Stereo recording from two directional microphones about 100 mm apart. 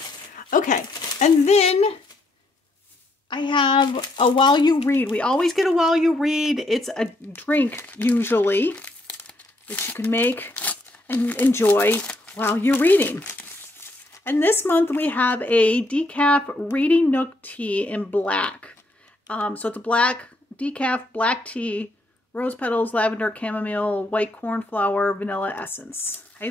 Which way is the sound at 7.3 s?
15° left (ahead or behind).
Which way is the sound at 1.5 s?
90° left.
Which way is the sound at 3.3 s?
50° left (ahead or behind).